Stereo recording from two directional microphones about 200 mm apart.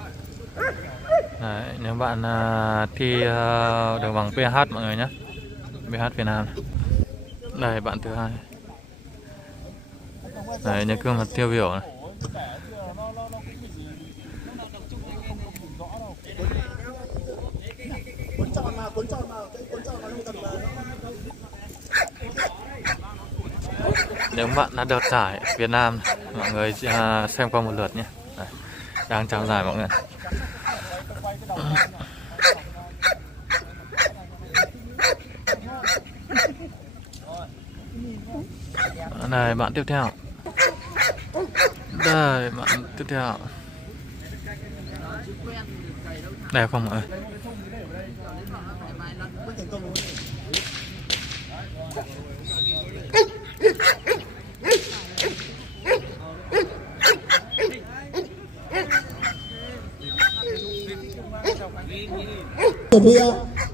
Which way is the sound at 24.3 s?
5° right (ahead or behind).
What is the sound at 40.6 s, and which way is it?
Dog, 55° right (ahead or behind).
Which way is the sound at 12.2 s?
30° left (ahead or behind).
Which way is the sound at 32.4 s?
60° right (ahead or behind).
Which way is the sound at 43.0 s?
Centre (ahead or behind).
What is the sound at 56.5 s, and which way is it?
Gasp, 60° right (ahead or behind).